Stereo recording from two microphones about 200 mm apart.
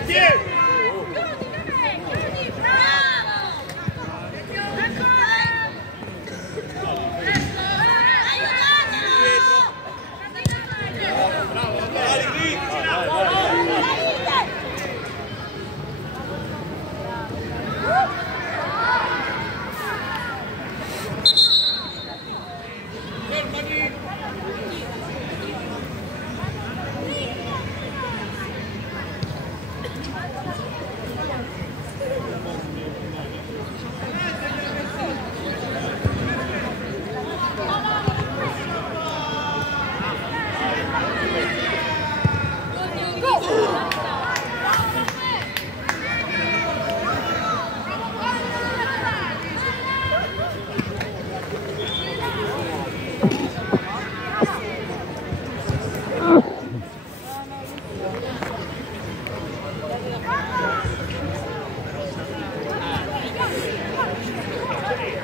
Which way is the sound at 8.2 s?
60° left (ahead or behind).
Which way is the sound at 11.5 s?
45° left (ahead or behind).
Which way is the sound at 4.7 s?
60° left (ahead or behind).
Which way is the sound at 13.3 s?
25° left (ahead or behind).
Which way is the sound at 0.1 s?
45° left (ahead or behind).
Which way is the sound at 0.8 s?
60° left (ahead or behind).